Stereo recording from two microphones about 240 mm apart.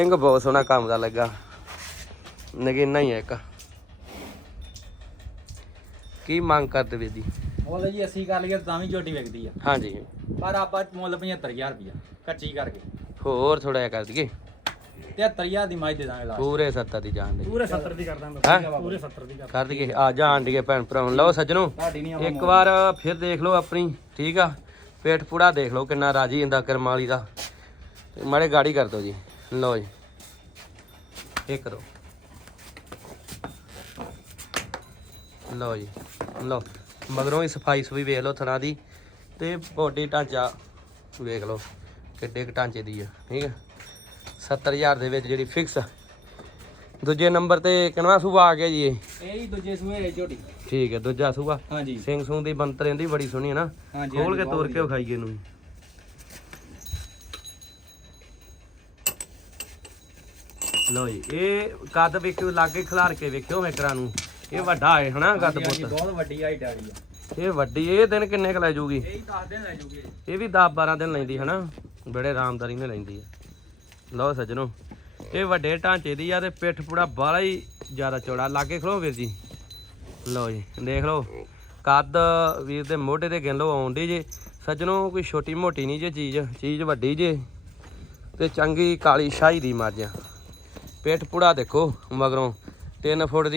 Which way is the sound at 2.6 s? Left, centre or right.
Centre.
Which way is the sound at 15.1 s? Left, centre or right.
Right.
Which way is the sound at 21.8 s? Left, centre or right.
Centre.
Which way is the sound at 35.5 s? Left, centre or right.
Centre.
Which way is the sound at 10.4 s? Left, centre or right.
Right.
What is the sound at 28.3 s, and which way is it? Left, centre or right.
A man's voice, right.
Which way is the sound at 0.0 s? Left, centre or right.
Centre.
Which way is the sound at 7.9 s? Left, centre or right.
Right.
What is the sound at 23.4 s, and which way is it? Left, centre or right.
A man's voice, centre.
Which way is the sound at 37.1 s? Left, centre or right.
Centre.